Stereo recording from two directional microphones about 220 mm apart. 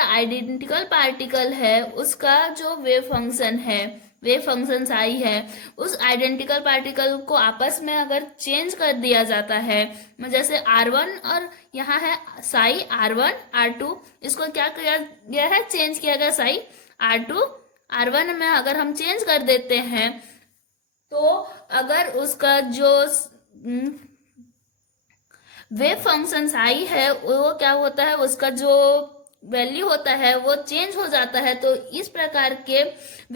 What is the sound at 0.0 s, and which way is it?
A woman's voice, 45° left (ahead or behind).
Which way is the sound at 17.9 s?
45° left (ahead or behind).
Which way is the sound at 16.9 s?
45° left (ahead or behind).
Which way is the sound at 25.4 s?
45° left (ahead or behind).